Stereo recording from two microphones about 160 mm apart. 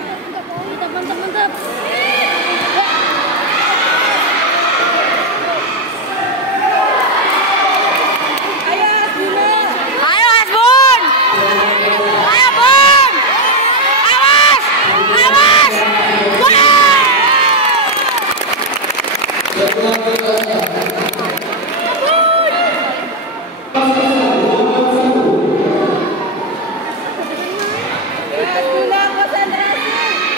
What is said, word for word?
Mantap, mantap.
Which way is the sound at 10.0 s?
30° left (ahead or behind).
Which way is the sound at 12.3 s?
30° left (ahead or behind).